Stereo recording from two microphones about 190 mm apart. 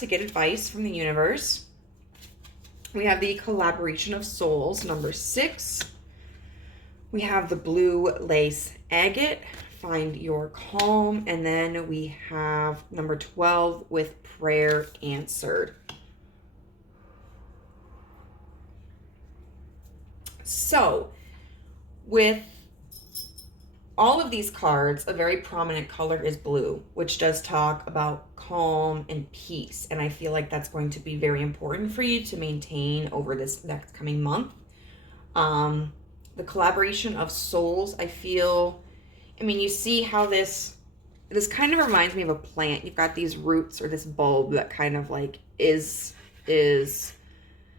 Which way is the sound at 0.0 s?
40° right (ahead or behind).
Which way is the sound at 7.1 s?
40° right (ahead or behind).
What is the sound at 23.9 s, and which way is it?
A woman's voice, 30° right (ahead or behind).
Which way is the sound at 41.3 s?
40° right (ahead or behind).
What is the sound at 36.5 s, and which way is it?
A woman's voice, 30° right (ahead or behind).